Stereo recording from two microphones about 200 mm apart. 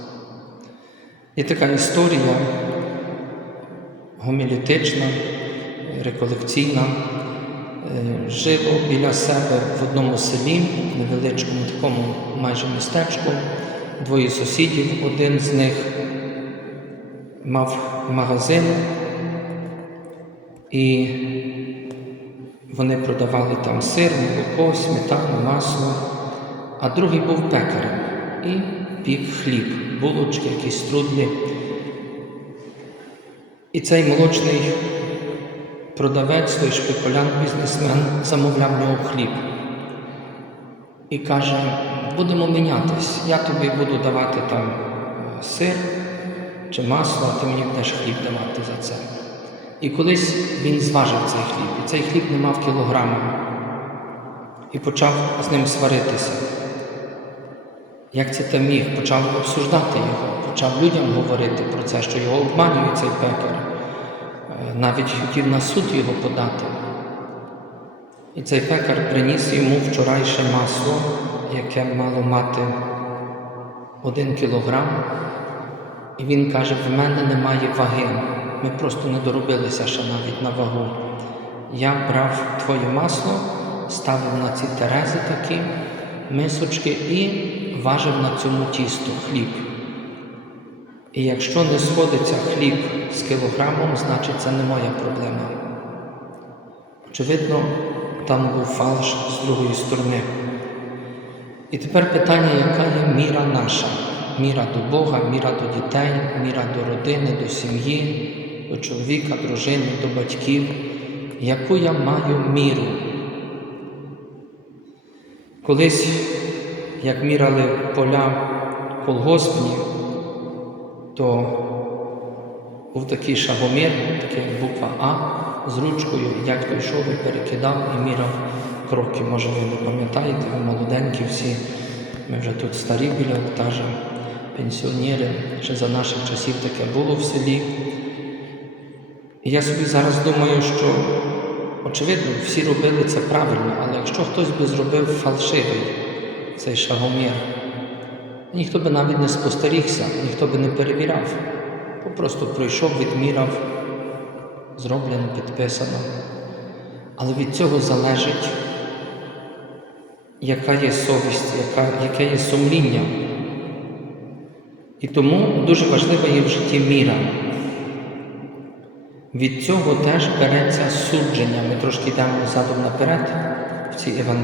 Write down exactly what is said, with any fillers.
Є така історія гомілетична, реколекційна. Жило біля себе в одному селі, невеличкому такому майже містечку, двоє сусідів. Один з них мав магазин, і вони продавали там сир, молоко, сметану, масло, а другий був пекарем і пік хліб, булочки, якісь струдлі. І цей молочний продавець, той шпекулянт, бізнесмен, замовляв нього хліб. І каже, будемо мінятись, я тобі буду давати там сир чи масло, а ти мені будеш хліб давати за це. І колись він зважив цей хліб, і цей хліб не мав кілограма. І почав з ним сваритися. Як це ти міг? Почав обсуждати його, почав людям говорити про це, що його обманює цей пекар. Навіть хотів на суд його подати. І цей пекар приніс йому вчорайше масло, яке мало мати один кілограм. І він каже, в мене немає ваги. Ми просто не доробилися ще навіть на вагу. Я брав твоє масло, ставив на ці терези такі, мисочки і важив на цьому тісту хліб. І якщо не сходиться хліб з кілограмом, значить це не моя проблема. Очевидно, там був фальш з другої сторони. І тепер питання, яка є міра наша? Міра до Бога, міра до дітей, міра до родини, до сім'ї, до чоловіка, дружини, до батьків. Яку я маю міру? Колись, як міряли поля колгоспні, то був такий шагомір, така буква А, з ручкою, і дядько йшов і перекидав і міряв кроки. Може, ви не пам'ятаєте, ви молоденькі всі, ми вже тут старі біля олтажа, пенсіонери, ще за наших часів таке було в селі. І я собі зараз думаю, що, очевидно, всі робили це правильно, але якщо хтось би зробив фальшивий цей шагомір, ніхто би навіть не спостерігся, ніхто би не перевіряв. Просто пройшов, відміряв, зроблено, підписано. Але від цього залежить, яка є совість, яка, яке є сумління. І тому дуже важлива є в житті міра. Від цього теж береться судження. Ми трошки йдемо задом наперед в цій Евангелії.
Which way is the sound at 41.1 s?
30° right (ahead or behind).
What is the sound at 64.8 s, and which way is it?
A man's voice, 35° right (ahead or behind).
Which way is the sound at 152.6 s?
35° right (ahead or behind).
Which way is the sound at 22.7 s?
35° right (ahead or behind).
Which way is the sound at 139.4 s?
35° right (ahead or behind).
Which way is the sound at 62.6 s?
35° right (ahead or behind).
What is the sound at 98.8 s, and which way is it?
A woman's voice, 35° right (ahead or behind).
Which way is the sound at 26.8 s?
35° right (ahead or behind).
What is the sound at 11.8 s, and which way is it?
Speech, 35° right (ahead or behind).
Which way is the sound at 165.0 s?
35° right (ahead or behind).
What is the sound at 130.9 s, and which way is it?
A man's voice, 35° right (ahead or behind).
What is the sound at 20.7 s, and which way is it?
Speech, 35° right (ahead or behind).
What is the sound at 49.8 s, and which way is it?
A man's voice, 30° right (ahead or behind).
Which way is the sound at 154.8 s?
35° right (ahead or behind).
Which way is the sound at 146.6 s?
35° right (ahead or behind).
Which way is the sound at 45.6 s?
35° right (ahead or behind).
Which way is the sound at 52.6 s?
35° right (ahead or behind).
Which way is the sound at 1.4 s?
35° right (ahead or behind).